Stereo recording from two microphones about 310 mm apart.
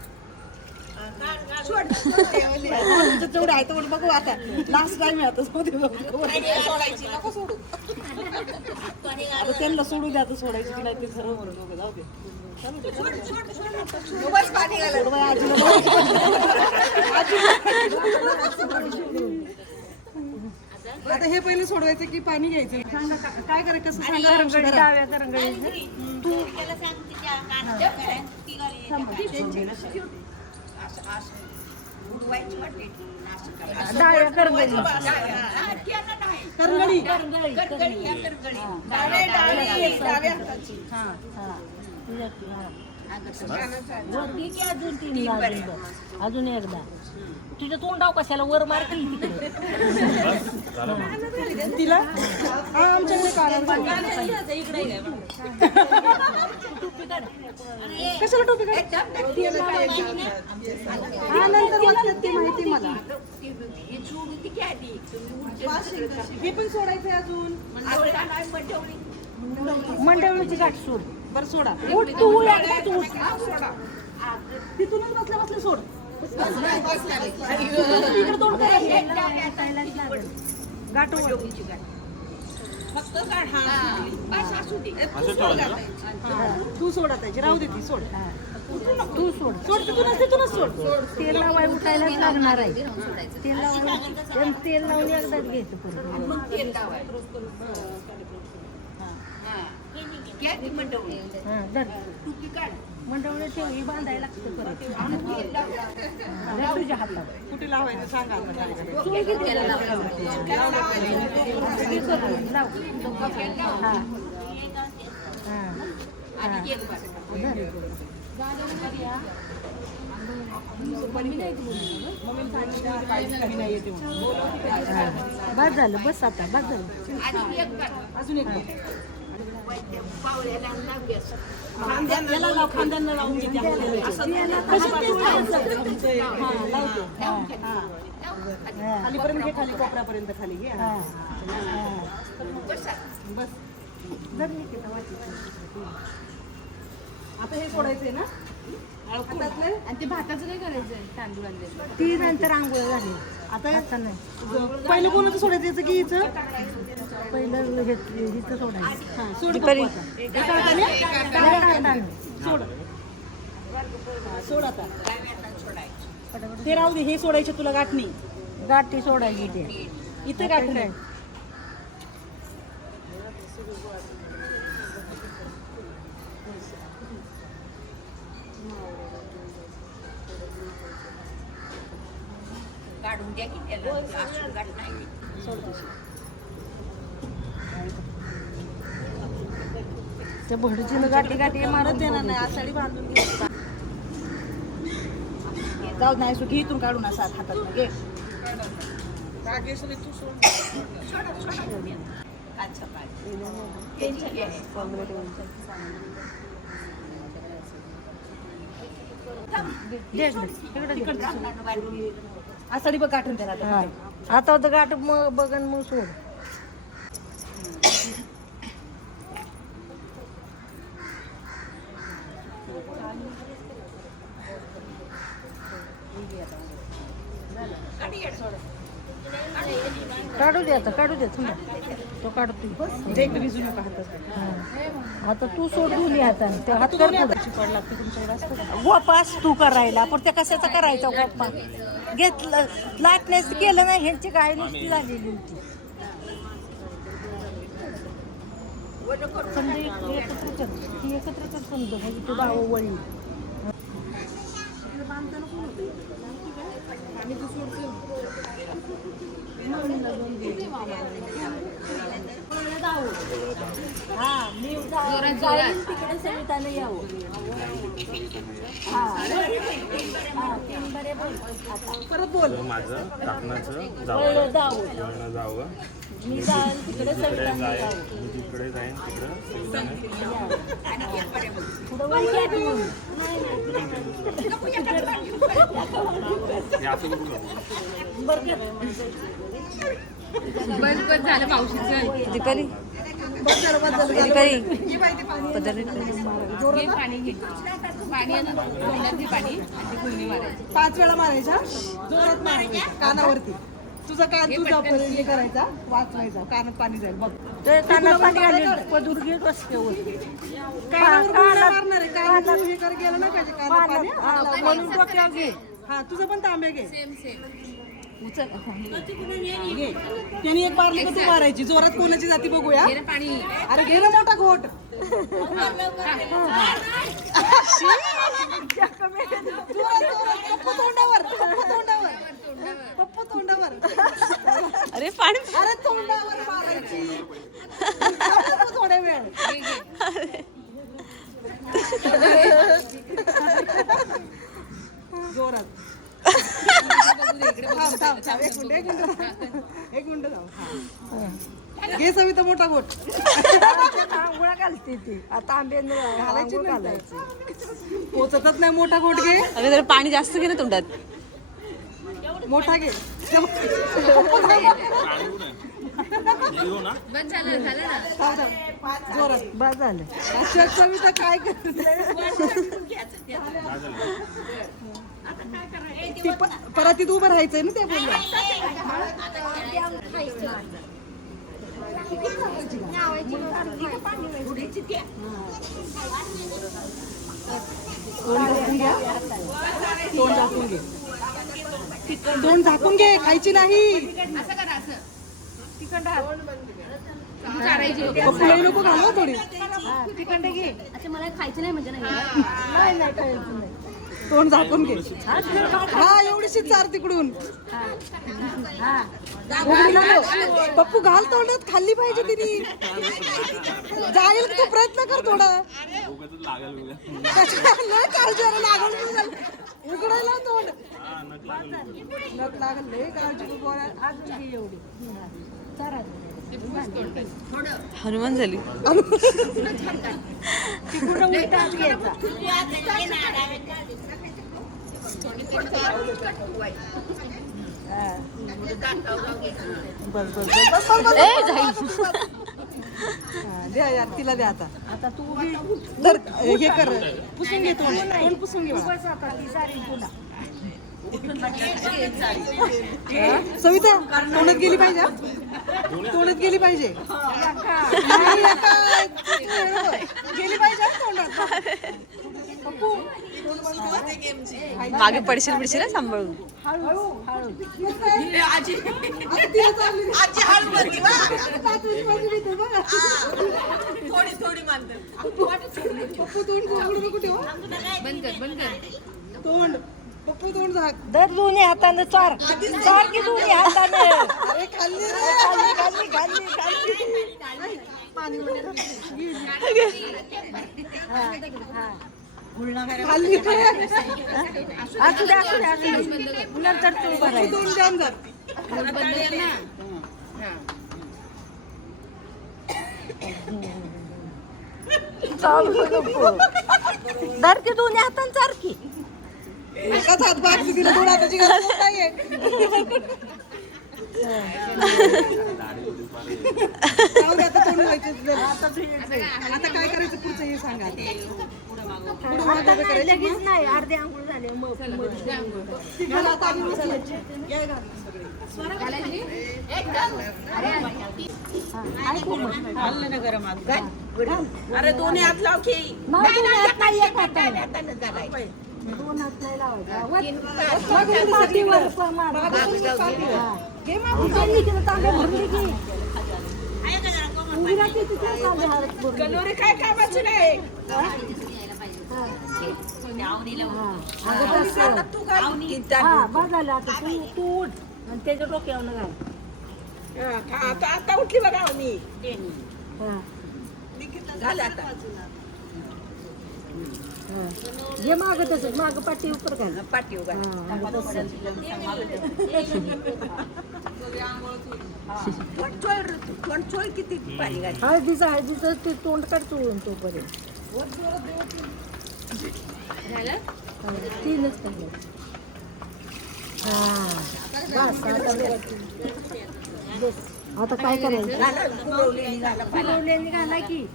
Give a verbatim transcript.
तेवढं आहे तेवढं बघू आता लास्ट टाइम आहे आता त्यांना सोडू द्या आता सोडायची की नाही ते सर्व म्हणून जाऊ दे आता हे पहिले सोडवायचं की पाणी घ्यायचं काय करायचं कसं सांगा तू डाव्या करंगळी करंगळी डाव्या हाताची हा हा अजून तीन अजून एकदा तुझ्या तोंडाव कशाला वर मार केली तिला कशाला टोपी माहिती मला हे पण सोडायचंय अजून मंडळीची गाठ सोड बरं सोडा तिथूनच बसल्या बसल्या सोड गाठ फक्त तू सोडा त्याची राहू दे ती सोड तू सोड सोड तिथूनच तिथूनच सोड तेल लावाय उठायलाच लागणार आहे तेल लावून तेल लावून एकदाच घ्यायचं मंडवणे ठेवली बांधायला लागतं परत तुझ्या हातात कुठे लावायचं सांगा बस झालं बस आता बस झालं अजून एक खांद्याला लाव खांद्यांना लावून खालीपर्यंत घे खाली कोपऱ्यापर्यंत खाली घे बस आता हे सोडायचंय ना आणि ते भाताचं काय करायचंय तांदूळ ती नंतर आंघोळ झाली आता नाही पहिलं कोणाचं सोडायचं की हिचं पहिलं हिचं सोडायचं सोड सोड आता ते राहू दे हे सोडायचे तुला गाठणी गाठी सोडायची ते इथे गाठी काढून द्या की त्याला गाठ नाही त्या भडजीनं गाठी गाठी मारत देणार नाही आषाढी बांधून घे जाऊ नाही सुखी इथून काढून असा हातात घे रागेश्वरी तू सोड अच्छा पाहिजे आषाढी बघ गाठून त्याला आता होतं गाठ मग बघन मग सोड काढू दे आता काढू दे थांबा तो काढतो आता तू सोड दोन्ही हाताने ते हात पडला गोपास तू करायला पण त्या कशाचा करायचा गोपा घेतलं लाटण्यास केलं नाही ह्यांची गाय नुसती झालेली होती समजा एकत्र कर ती एकत्र कर समजा म्हणजे तू भाव वळली हा मी तिकडे सविताला यावं परत बोल माझं कापणाचं जावं जावं मी जाईन तिकडे सविताला यावं मी तिकडे जाईन बस बस झालं पावसाचं करी पाणी घे पाणी पाणी पाच वेळा मारायचा जोरात मारायचा कानावरती तुझा कान तुझा हे करायचा वाचवायचा कानात पाणी जाईल बघ ते कानात पाणी आले पदुर्गी बसते कानावर मारणार आहे कानात हे कर गेलं ना पाहिजे कानात पाणी म्हणून डोक्यावर घे हा तुझं पण तांबे घे सेम सेम उचल घे त्याने एक बारली का तू मारायची जोरात कोणाची जाती बघूया पाणी अरे घे ना मोठा घोट पप्पू तोंडावर पप्पू तोंडावर पप्पू तोंडावर अरे पाणी अरे तोंडावर मारायची थोड्या वेळ जोरात एक मिनिट एक मिनिट एक मिनिट जाऊ घे सविता मोठा गोट आंघोळा घालते ती आता आंबे घालायची घालायची पोचतच नाही मोठा गोट घे अरे जरा पाणी जास्त घे ना तोंडात मोठा घे बस झालं सविता काय करते परत तिथं उभं राहायचंय ना ते बोललं तोंड झाकून घे तोंड झाकून घे खायची नाही असं करा असं तिखंड फुलाई नको घालव थोडी तिखंड घे अच्छा मला खायचं नाही म्हणजे नाही नाही खायचं नाही तोंड झाकून घे हा एवढीशी चार तिकडून पप्पू घाल तोंडात खाल्ली पाहिजे तिने जाईल तू प्रयत्न कर थोडा काळजी लागल उघडायला तोंड नक लागल लय काळजी एवढी हनुमान झाली द्या यार तिला द्या आता आता तू हे कर पुसून घे तोंड तोंड पुसून घे सविता तोंडात गेली पाहिजे तोंडात गेली पाहिजे गेली पाहिजे तोंडात मागे पडशील पडशील ना सांभाळून हळू हळू थोडी थोडी मानतात बंद कर बंद कर तोंड पप्पू तोंड झाक दर दोन्ही हाताने चार चार की दोन्ही हाताने अरे खाल्ली खाल्ली खाल्ली खाल्ली खाल्ली पाणी खाल्ली असू दे असू दे नंतर तू भरायचं दोन जाम जात दर की दोन्ही हाताने चार की एकाच हात बाग तिला दोन हाताची गरज नाहीये आता काय करायचं पुढचं हे सांगा नाही अर्धे आंघोळ झाले ना गरम अरे दोन्ही हात लाव की दोन हात नाही लावायचं काय कामाचं नाही तू त्याच्या डोक्यावर घाल आता उठली बघा झालं आता हे माग तसंच माग पाठी उपर घाल पाठी उगा किती पाणी घाल हळदीचं हळदीचं ते तोंड काढ चोळून तोपर्यंत तीनच पाहिजे आता काय करायचं घाला की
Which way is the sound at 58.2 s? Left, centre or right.
Left.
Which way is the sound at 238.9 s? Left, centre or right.
Left.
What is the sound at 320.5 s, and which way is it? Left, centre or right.
A man's voice, left.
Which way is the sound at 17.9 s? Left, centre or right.
Left.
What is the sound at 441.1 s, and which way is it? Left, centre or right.
A woman's voice, centre.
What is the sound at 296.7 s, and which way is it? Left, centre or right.
A woman's voice, left.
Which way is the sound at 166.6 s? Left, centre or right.
Left.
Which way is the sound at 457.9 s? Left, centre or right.
Centre.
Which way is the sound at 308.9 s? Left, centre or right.
Left.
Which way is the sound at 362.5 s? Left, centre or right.
Left.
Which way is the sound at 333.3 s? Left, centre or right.
Left.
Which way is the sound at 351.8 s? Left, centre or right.
Left.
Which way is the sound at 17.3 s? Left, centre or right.
Centre.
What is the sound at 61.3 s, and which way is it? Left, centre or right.
Speech, left.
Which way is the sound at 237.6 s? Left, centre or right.
Left.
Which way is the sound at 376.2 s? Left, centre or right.
Left.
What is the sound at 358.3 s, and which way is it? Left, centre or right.
Speech, left.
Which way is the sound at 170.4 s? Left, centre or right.
Left.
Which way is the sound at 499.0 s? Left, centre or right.
Left.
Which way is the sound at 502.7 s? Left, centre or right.
Left.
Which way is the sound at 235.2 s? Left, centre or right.
Left.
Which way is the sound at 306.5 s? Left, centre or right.
Left.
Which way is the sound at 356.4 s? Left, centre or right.
Left.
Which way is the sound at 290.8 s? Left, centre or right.
Left.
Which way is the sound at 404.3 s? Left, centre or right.
Left.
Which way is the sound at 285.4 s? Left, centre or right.
Left.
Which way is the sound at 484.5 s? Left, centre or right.
Left.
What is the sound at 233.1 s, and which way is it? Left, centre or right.
A woman's voice, left.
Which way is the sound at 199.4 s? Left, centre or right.
Left.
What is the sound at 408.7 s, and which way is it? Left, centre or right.
Speech, left.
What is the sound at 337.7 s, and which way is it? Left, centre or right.
Snicker, centre.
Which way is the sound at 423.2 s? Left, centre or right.
Left.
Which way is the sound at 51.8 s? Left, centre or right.
Left.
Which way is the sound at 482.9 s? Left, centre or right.
Left.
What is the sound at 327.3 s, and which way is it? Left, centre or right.
A man's voice, left.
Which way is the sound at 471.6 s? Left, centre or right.
Left.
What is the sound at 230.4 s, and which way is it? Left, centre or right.
A woman's voice, left.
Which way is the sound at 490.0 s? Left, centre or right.
Left.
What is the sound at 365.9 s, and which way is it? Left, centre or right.
Speech, left.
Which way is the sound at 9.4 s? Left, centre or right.
Left.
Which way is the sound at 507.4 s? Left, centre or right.
Centre.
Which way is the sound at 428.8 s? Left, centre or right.
Left.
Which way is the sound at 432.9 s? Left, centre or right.
Left.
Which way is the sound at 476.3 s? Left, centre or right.
Left.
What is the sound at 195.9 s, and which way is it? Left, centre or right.
Speech, left.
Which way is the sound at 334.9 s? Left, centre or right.
Centre.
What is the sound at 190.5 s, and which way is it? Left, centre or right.
Speech, left.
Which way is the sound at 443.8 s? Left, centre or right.
Left.